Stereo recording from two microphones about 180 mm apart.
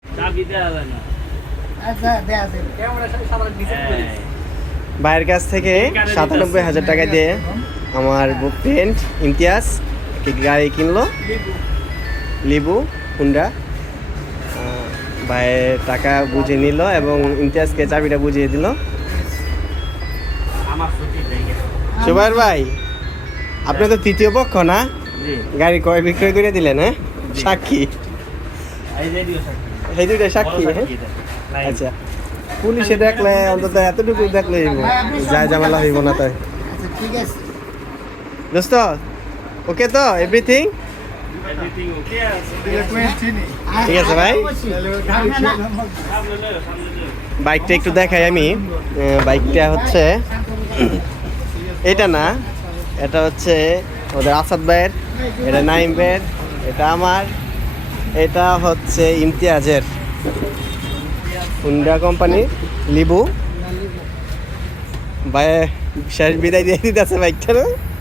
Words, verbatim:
ভাইয়ের কাছ থেকে সাতানব্বই হাজার টাকা দিয়ে আমার ফ্রেন্ড ইমতিয়াজ গাড়ি কিনলো, লিবু হুন্ডা। ভাইয়ের টাকা বুঝে নিল এবং ইমতিয়াজকে চাবিটা বুঝিয়ে দিল। সুবাইর ভাই, আপনি তো তৃতীয় পক্ষ না? গাড়ি ক্রয় বিক্রয় করে দিলেন, হ্যাঁ? সাক্ষী, এই দুইটা সাক্ষী। আচ্ছা, পুলিশে দেখলে অন্তত এতটুকু দেখলে যায় ঝামেলা হইব না। তাই ঠিক আছে দোস্ত, ওকে তো এভরিথিং ঠিক আছে ভাই। বাইকটা একটু দেখাই আমি। বাইকটা হচ্ছে এটা না, এটা হচ্ছে ওদের আসাদ ভাইয়ের, এটা নাইম ভাইয়ের, এটা আমার, এটা হচ্ছে ইমতিয়াজের হুন্ডা কোম্পানি লিবু। ভাই শেষ বিদায় দিয়ে দিতেছে বাইকটা।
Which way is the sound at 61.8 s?
10° right (ahead or behind).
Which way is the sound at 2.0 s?
10° left (ahead or behind).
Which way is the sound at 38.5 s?
5° left (ahead or behind).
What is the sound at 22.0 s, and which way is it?
Speech, centre (ahead or behind).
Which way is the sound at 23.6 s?
5° right (ahead or behind).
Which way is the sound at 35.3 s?
15° left (ahead or behind).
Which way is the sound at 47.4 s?
Centre (ahead or behind).